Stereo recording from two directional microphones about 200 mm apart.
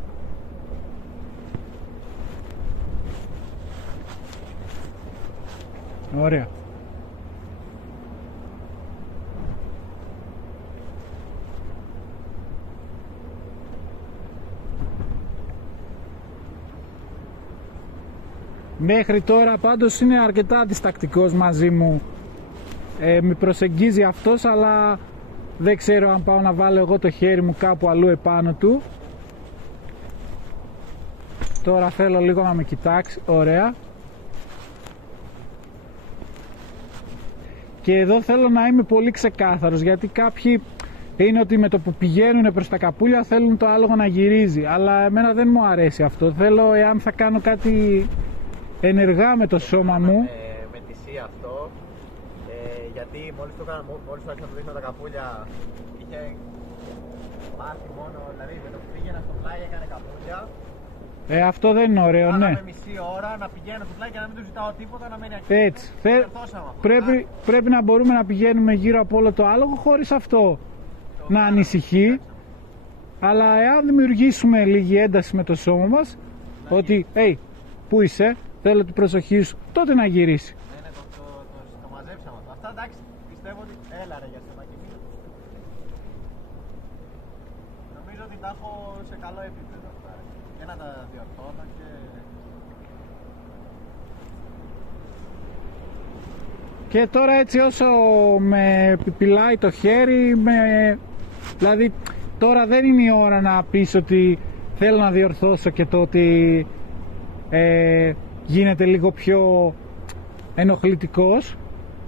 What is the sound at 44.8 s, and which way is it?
A man's voice, 50° left (ahead or behind).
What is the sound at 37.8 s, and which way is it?
Speech, 50° left (ahead or behind).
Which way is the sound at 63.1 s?
10° left (ahead or behind).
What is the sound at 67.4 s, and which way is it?
A man's voice, 50° left (ahead or behind).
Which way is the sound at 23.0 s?
55° left (ahead or behind).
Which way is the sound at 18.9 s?
50° left (ahead or behind).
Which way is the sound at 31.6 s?
55° left (ahead or behind).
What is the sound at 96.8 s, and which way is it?
A man's voice, 50° left (ahead or behind).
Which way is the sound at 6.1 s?
45° left (ahead or behind).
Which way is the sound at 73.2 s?
55° left (ahead or behind).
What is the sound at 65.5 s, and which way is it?
A man's voice, 50° left (ahead or behind).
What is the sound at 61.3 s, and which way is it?
A man's voice, 45° left (ahead or behind).